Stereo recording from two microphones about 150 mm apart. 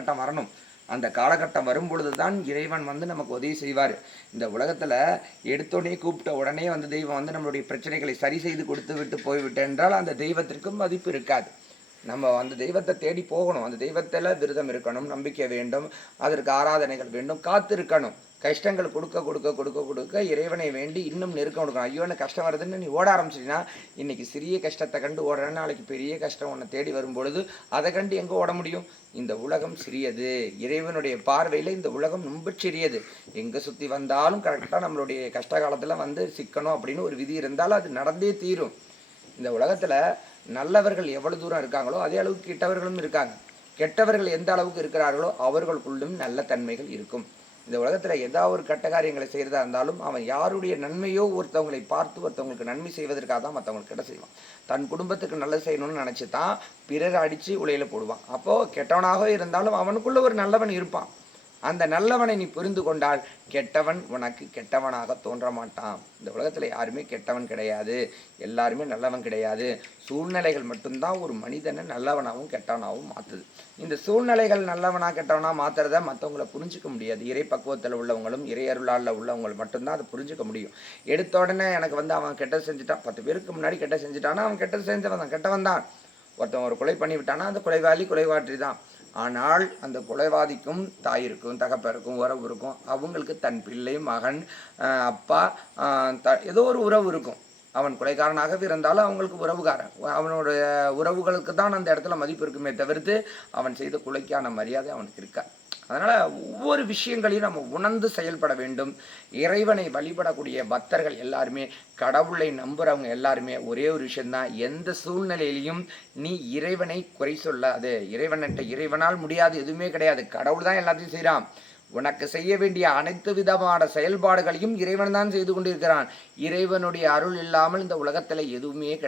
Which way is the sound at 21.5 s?
10° right (ahead or behind).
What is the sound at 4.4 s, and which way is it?
Speech, 5° right (ahead or behind).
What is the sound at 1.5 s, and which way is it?
A man's voice, 5° right (ahead or behind).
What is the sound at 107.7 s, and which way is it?
A man's voice, 10° right (ahead or behind).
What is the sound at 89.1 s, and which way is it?
A man's voice, 20° right (ahead or behind).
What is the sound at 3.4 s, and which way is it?
Speech, 35° right (ahead or behind).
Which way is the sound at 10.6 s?
10° right (ahead or behind).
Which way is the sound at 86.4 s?
5° right (ahead or behind).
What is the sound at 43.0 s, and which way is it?
A man's voice, 10° right (ahead or behind).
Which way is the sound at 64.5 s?
5° right (ahead or behind).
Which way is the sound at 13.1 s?
5° right (ahead or behind).